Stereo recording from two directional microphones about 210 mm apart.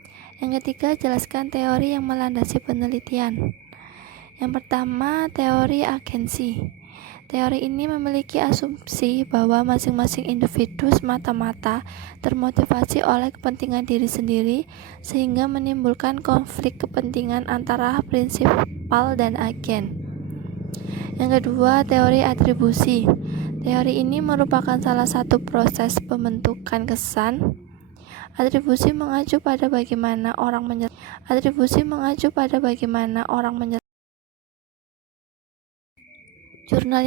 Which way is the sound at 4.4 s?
45° right (ahead or behind).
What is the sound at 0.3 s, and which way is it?
A woman's voice, 45° right (ahead or behind).